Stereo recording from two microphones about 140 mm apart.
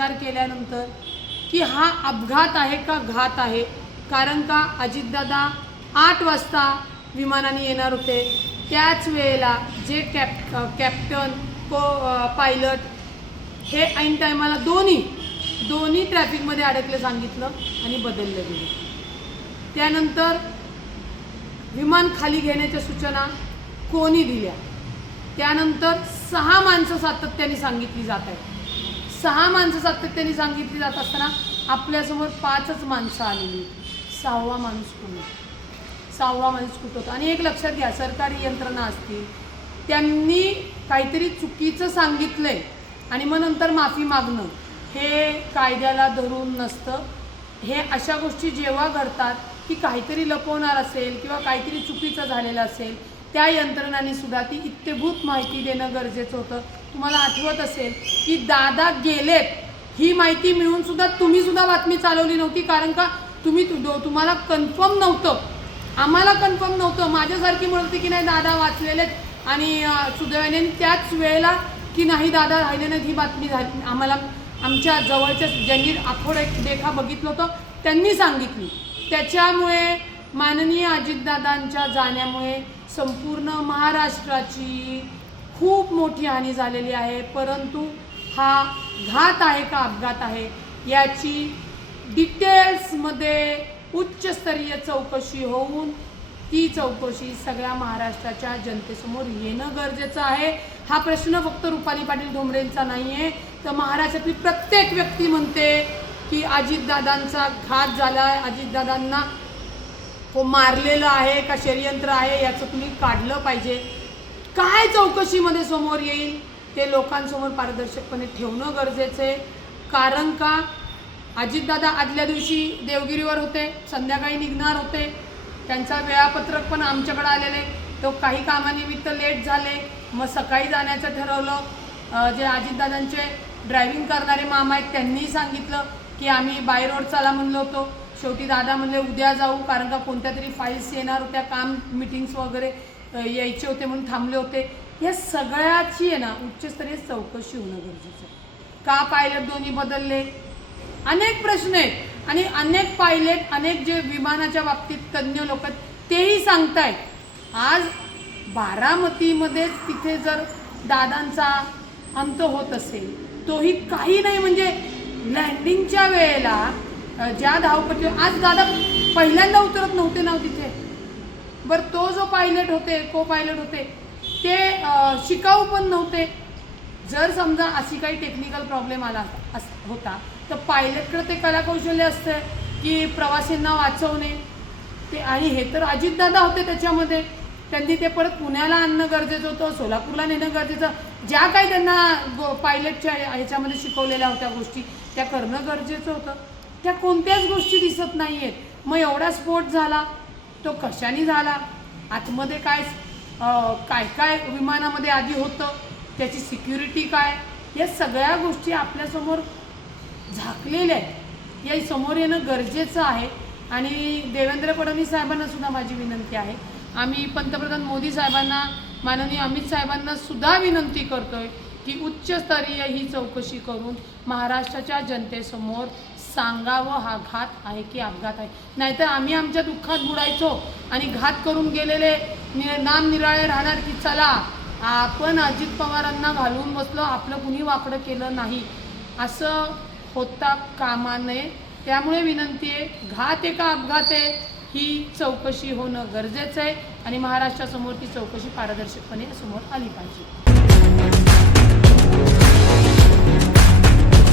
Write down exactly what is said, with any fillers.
विचार केल्यानंतर की हा अपघात आहे का घात आहे, कारण का अजितदादा आठ वाजता विमानाने येणार होते, त्याच वेळेला जे कॅप कॅप्टन को पायलट हे ऐन टायमाला दोन्ही दोन्ही ट्रॅफिकमध्ये अडकले सांगितलं आणि बदललं गेलं. त्यानंतर विमान खाली घेण्याच्या सूचना कोणी दिल्या, त्यानंतर सहा माणसं सातत्याने सांगितली जात आहेत. सहा माणसं सातत्याने सांगितली जात असताना आपल्यासमोर पाचच माणसं आलेली, सहावा माणूस कोणी सहावा माणूस कुठं होता. आणि एक लक्षात घ्या, सरकारी यंत्रणा असतील त्यांनी काहीतरी चुकीचं सांगितलं आहे आणि मग नंतर माफी मागणं हे कायद्याला धरून नसतं. हे अशा गोष्टी जेव्हा घडतात की काहीतरी लपवणार असेल किंवा काहीतरी चुकीचं झालेलं असेल, त्या यंत्रणांनी सुद्धा ती इत्तेभूत माहिती देणं गरजेचं होतं. तुम्हाला आठवत असेल की दादा गेलेत ही माहिती मिळून सुद्धा तुम्ही सुद्धा बातमी चालवली नव्हती, कारण का तुम्ही तुम्हाला कन्फर्म नव्हतं, आम्हाला कन्फर्म नव्हतं. माझ्यासारखी म्हणत होती की नाही दादा वाचलेले आणि सुदैवाने त्याच वेळेला की नाही दादा राहिले नाहीत ही बातमी झाली. आम्हाला आमच्या जवळच्या ज्यांनी आखोड देखा बघितलं होतं त्यांनी सांगितली. त्याच्यामुळे माननीय अजितदादांच्या जाण्यामुळे संपूर्ण महाराष्ट्राची खूप मोठी हानी झालेली आहे. परंतु हा घात आहे का अपघात आहे याची डिटेल्समध्ये उच्चस्तरीय चौकशी होऊन ती चौकशी सगळ्या महाराष्ट्राच्या जनतेसमोर येणं गरजेचं आहे. हा प्रश्न फक्त रुपाली पाटील धोंबरेंचा नाही आहे, तर महाराष्ट्रातली प्रत्येक व्यक्ती म्हणते की अजितदादांचा घात झाला आहे, अजितदादांना तो मारलेलं आहे का षडयंत्र आहे याचं तुम्ही काढलं पाहिजे. काय चौकशीमध्ये समोर येईल ते लोकांसमोर पारदर्शकपणे ठेवणं गरजेचं आहे. कारण का अजितदादा आदल्या दिवशी देवगिरीवर होते, संध्याकाळी निघणार होते, त्यांचा वेळापत्रक पण आमच्याकडे आलेले, तो काही कामानिमित्त लेट झाले, मग सकाळी जाण्याचं ठरवलं. जे अजितदादांचे ड्रायव्हिंग करणारे मामा आहेत त्यांनी सांगितलं की आम्ही बाय रोड चाला म्हणलो होतो. शेवटी दादा म्हणले उद्या जाऊ, कारण का कोणत्या तरी फाईल्स येणार होत्या, काम मीटिंग्स वगैरे यायचे होते म्हणून थांबले होते. या सगळ्याची आहे ना उच्चस्तरीय चौकशी होणं गरजेचं आहे. का पायलट दोन्ही बदलले, अनेक प्रश्न आहेत आणि अनेक पायलट अनेक जे विमानाच्या बाबतीत तज्ज्ञ लोक आहेत तेही सांगतायत. आज बारामतीमध्येच तिथे जर दादांचा अंत होत असेल, तोही काही नाही म्हणजे लँडिंगच्या वेळेला ज्या धावपट्टी आज दादा पहिल्यांदा उतरत नव्हते ना तिथे. बरं तो जो पायलट होते को पायलट होते ते शिकाऊ पण नव्हते. जर समजा अशी काही टेक्निकल प्रॉब्लेम आला अस होता तर पायलटकडे ते कलाकौशल्य असतं की प्रवासींना वाचवणे ते, आणि हे तर अजितदादा होते त्याच्यामध्ये. त्यांनी ते परत पुण्याला आणणं गरजेचं होतं, सोलापूरला नेणं गरजेचं. ज्या काही त्यांना गो पायलटच्या ह्याच्यामध्ये शिकवलेल्या होत्या गोष्टी त्या करणं गरजेचं होतं. त्या कोणत्याच गोष्टी दिसत नाही आहेत. मग एवढा स्फोट झाला तो कशाने झाला, आतमध्ये काय काय काय विमानामध्ये आधी होतं, त्याची सिक्युरिटी काय, या सगळ्या गोष्टी आपल्यासमोर झाकलेल्या आहेत. या समोर येणं गरजेचं आहे. आणि देवेंद्र फडणवीस साहेबांना सुद्धा माझी विनंती आहे, आम्ही पंतप्रधान मोदी साहेबांना माननीय अमित साहेबांना सुद्धा विनंती करतोय की उच्चस्तरीय ही चौकशी करून महाराष्ट्राच्या जनतेसमोर सांगावं हा घात आहे की अपघात आहे. नाहीतर आम्ही आमच्या दुःखात बुडायचो आणि घात करून गेलेले नाम निराळे राहणार की चला आपण अजित पवारांना घालवून बसलो, आपलं कुणी वाकडं केलं नाही, असं होता कामा नये. त्यामुळे विनंती आहे, घात आहे का अपघात आहे ही चौकशी होणं गरजेचं आहे आणि महाराष्ट्रासमोर ती चौकशी पारदर्शकपणे समोर आली पाहिजे.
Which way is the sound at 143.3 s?
15° left (ahead or behind).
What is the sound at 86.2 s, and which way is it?
A woman's voice, 10° left (ahead or behind).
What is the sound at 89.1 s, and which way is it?
A woman's voice, 10° left (ahead or behind).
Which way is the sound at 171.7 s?
15° left (ahead or behind).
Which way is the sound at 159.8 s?
Centre (ahead or behind).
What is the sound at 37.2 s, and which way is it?
A woman's voice, 15° left (ahead or behind).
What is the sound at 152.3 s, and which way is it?
A woman's voice, 15° left (ahead or behind).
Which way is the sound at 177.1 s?
15° left (ahead or behind).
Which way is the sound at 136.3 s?
10° left (ahead or behind).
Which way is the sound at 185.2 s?
15° left (ahead or behind).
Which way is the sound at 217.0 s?
15° left (ahead or behind).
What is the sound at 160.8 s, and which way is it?
A woman's voice, 10° left (ahead or behind).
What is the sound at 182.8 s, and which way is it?
A woman's voice, 15° left (ahead or behind).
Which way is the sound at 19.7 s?
15° left (ahead or behind).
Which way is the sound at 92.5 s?
15° left (ahead or behind).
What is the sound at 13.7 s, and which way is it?
A woman's voice, 15° left (ahead or behind).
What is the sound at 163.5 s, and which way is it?
A woman's voice, 15° left (ahead or behind).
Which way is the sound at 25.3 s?
15° left (ahead or behind).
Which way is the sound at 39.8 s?
15° left (ahead or behind).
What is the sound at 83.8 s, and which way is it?
A woman's voice, 15° left (ahead or behind).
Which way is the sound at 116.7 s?
15° left (ahead or behind).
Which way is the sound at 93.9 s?
15° left (ahead or behind).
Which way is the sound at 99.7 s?
15° left (ahead or behind).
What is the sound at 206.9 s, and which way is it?
A woman's voice, 15° left (ahead or behind).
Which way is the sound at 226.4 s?
15° left (ahead or behind).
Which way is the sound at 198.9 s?
10° left (ahead or behind).